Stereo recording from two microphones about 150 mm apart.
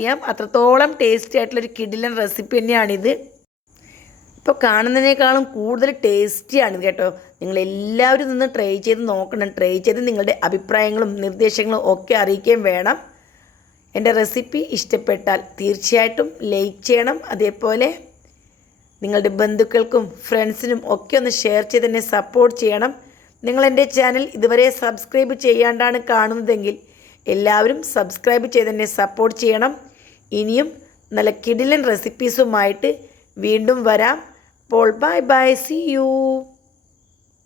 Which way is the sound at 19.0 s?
20° left (ahead or behind).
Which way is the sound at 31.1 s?
20° left (ahead or behind).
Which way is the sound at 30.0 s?
15° left (ahead or behind).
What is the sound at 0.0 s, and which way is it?
A woman's voice, 10° left (ahead or behind).